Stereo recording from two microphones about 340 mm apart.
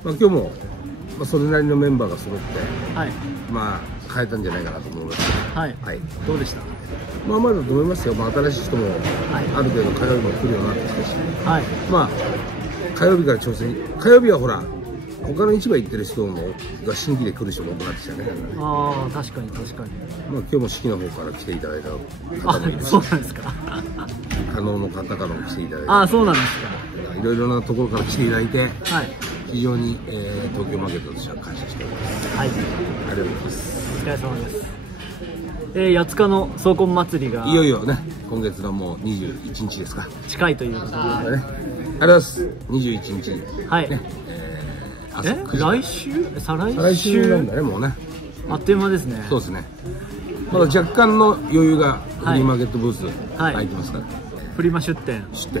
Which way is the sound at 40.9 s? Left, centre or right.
Centre.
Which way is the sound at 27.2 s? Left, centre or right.
Centre.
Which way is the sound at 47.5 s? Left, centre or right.
Centre.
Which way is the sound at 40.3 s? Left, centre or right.
Centre.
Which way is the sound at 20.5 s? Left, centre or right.
Centre.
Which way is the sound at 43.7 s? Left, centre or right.
Centre.